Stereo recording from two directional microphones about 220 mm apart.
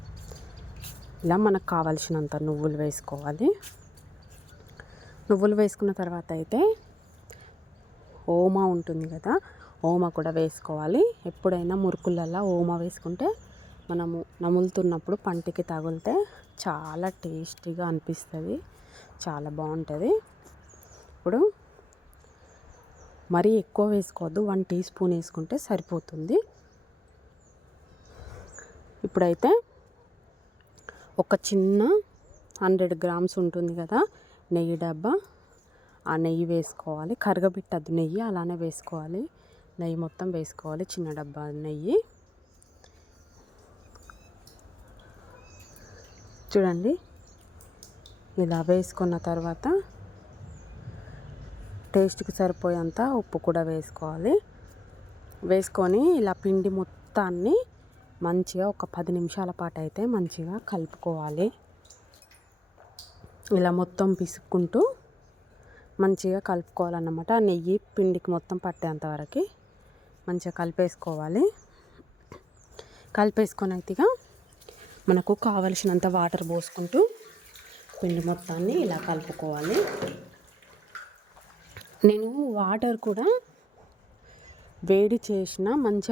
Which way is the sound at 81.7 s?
40° right (ahead or behind).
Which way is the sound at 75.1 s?
30° right (ahead or behind).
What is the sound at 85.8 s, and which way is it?
A woman's voice, 15° right (ahead or behind).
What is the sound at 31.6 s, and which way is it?
Speech, 30° right (ahead or behind).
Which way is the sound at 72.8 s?
Centre (ahead or behind).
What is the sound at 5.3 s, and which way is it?
A woman's voice, 5° left (ahead or behind).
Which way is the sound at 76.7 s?
45° right (ahead or behind).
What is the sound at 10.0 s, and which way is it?
Speech, 20° right (ahead or behind).